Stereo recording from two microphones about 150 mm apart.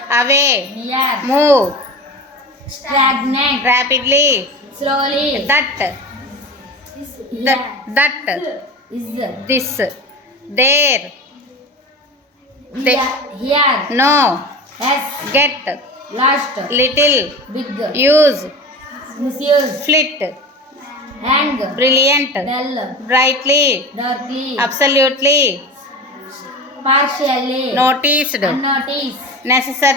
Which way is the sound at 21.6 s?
20° right (ahead or behind).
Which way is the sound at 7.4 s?
15° right (ahead or behind).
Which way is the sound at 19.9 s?
20° right (ahead or behind).